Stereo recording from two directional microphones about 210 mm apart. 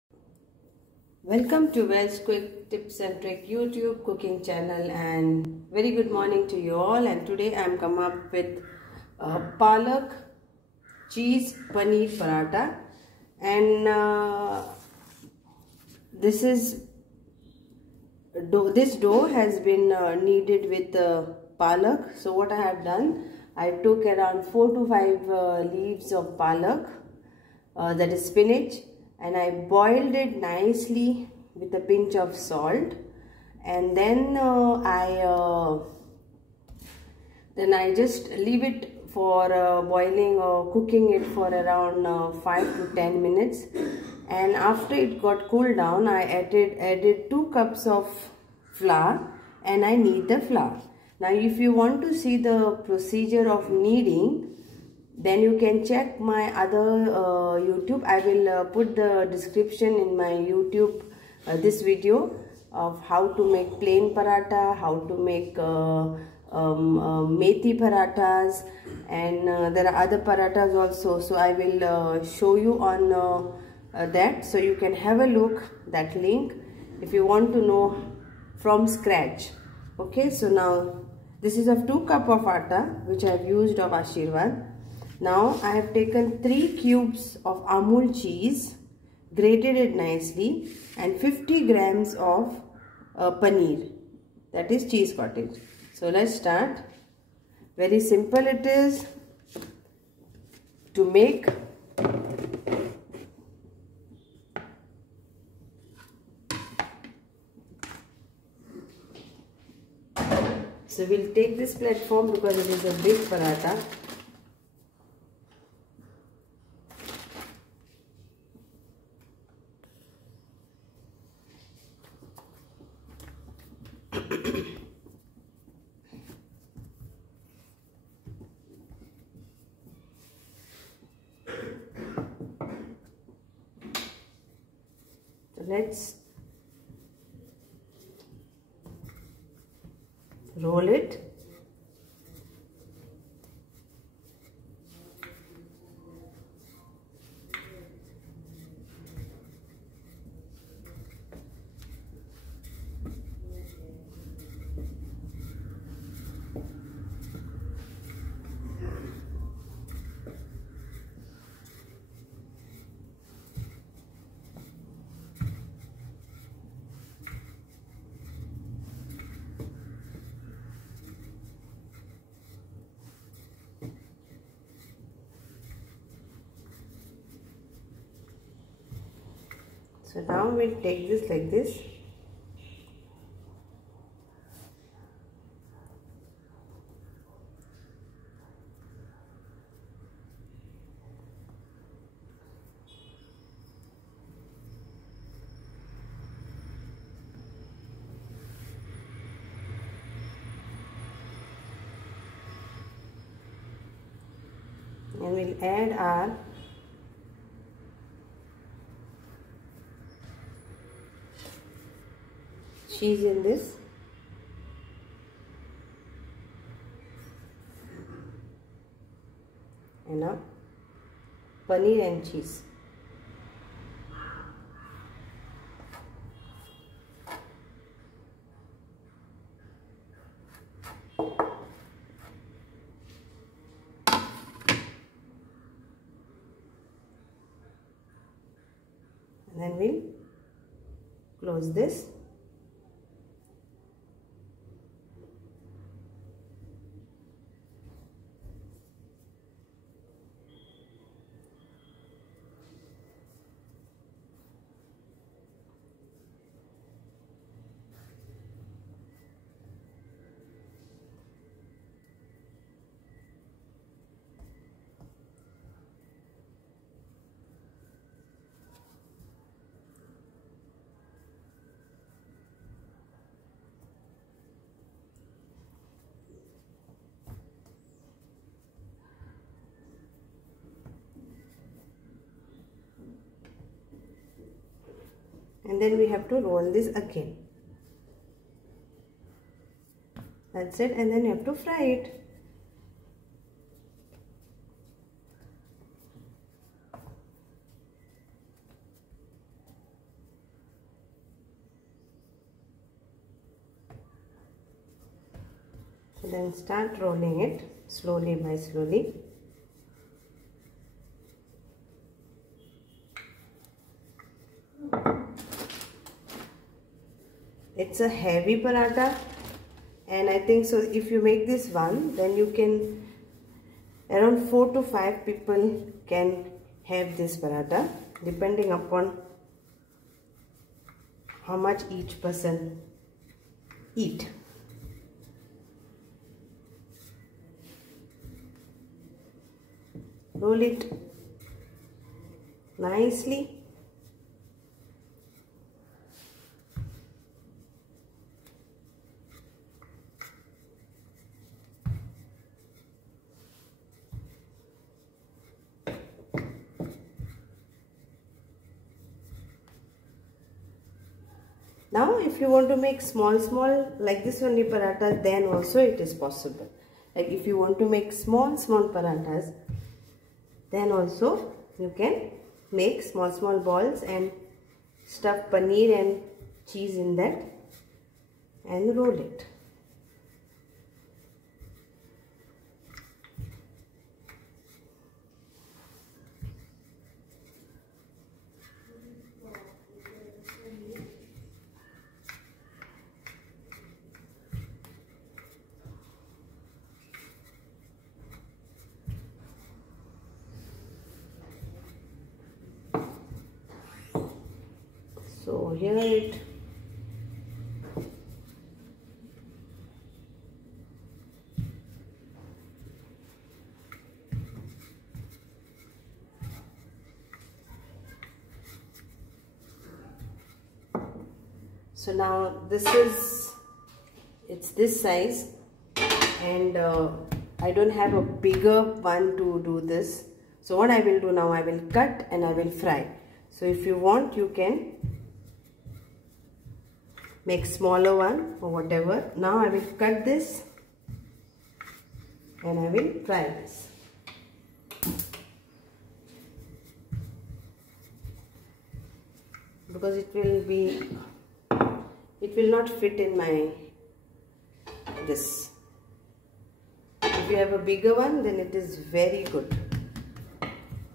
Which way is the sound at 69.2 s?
15° left (ahead or behind).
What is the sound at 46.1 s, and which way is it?
A woman's voice, 15° left (ahead or behind).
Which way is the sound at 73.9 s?
20° left (ahead or behind).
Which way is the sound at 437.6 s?
5° left (ahead or behind).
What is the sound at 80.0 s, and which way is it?
A woman's voice, 25° left (ahead or behind).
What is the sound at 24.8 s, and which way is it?
Speech, 15° left (ahead or behind).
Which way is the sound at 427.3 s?
10° left (ahead or behind).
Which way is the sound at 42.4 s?
15° left (ahead or behind).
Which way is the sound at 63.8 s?
15° left (ahead or behind).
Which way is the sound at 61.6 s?
15° left (ahead or behind).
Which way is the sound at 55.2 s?
15° left (ahead or behind).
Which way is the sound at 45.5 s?
15° left (ahead or behind).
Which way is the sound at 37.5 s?
15° left (ahead or behind).